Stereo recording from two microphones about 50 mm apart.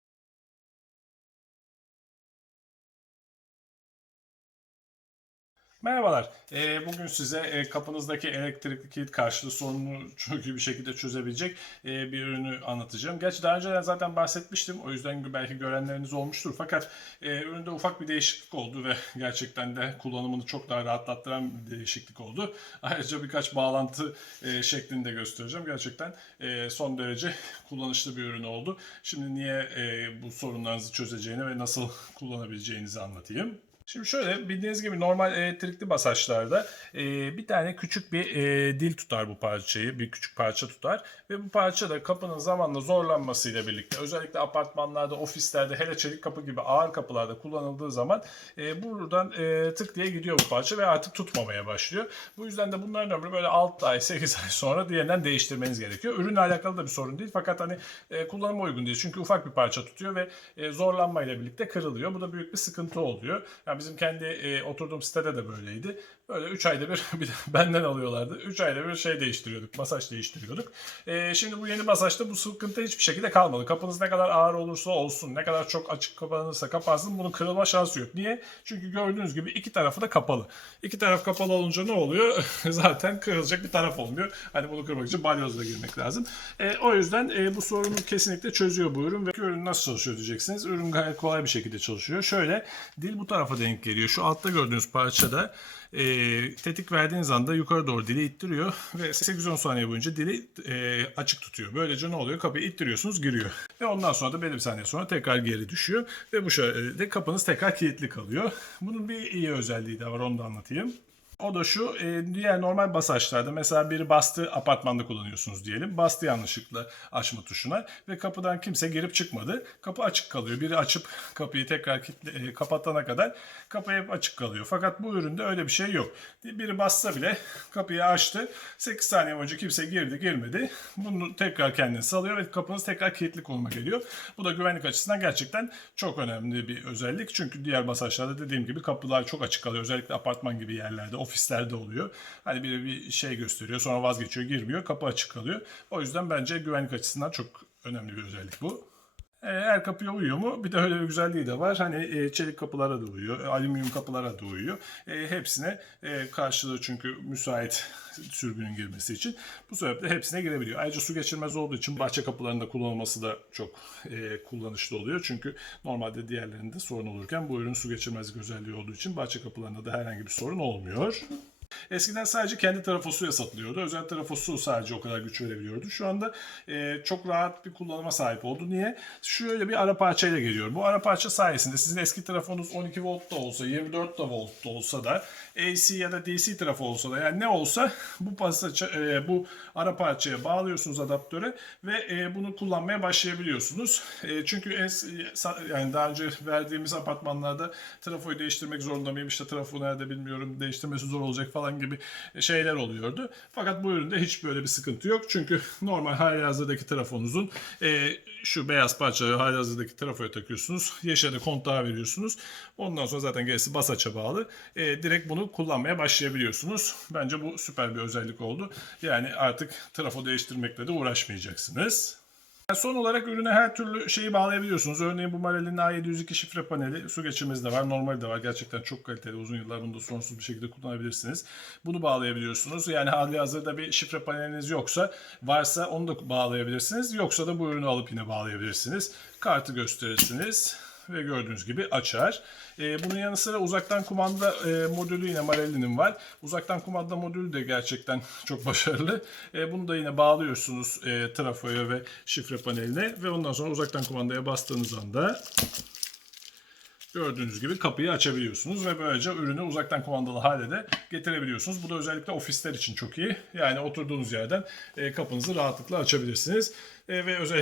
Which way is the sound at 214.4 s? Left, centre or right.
Right.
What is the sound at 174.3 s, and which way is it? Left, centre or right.
Speech, right.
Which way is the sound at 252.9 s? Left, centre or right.
Centre.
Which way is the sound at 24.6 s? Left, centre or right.
Right.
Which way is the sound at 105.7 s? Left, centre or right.
Right.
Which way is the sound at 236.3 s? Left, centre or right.
Right.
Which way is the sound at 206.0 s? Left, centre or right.
Left.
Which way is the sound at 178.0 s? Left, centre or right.
Right.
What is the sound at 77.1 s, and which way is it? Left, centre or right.
A man's voice, right.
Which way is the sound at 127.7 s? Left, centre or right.
Right.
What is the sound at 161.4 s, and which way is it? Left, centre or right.
Speech, right.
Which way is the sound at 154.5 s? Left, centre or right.
Right.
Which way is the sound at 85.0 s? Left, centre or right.
Right.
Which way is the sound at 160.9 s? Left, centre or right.
Right.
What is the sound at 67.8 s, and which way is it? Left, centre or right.
A man's voice, right.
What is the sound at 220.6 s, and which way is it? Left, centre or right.
Speech, right.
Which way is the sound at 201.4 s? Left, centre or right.
Right.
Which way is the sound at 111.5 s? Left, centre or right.
Right.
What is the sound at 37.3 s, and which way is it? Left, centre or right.
Speech, right.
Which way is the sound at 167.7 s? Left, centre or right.
Right.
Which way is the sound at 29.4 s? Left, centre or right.
Right.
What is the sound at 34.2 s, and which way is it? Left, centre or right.
Speech, centre.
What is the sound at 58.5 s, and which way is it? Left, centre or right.
A man's voice, right.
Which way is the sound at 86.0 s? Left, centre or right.
Right.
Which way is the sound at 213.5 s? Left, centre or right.
Right.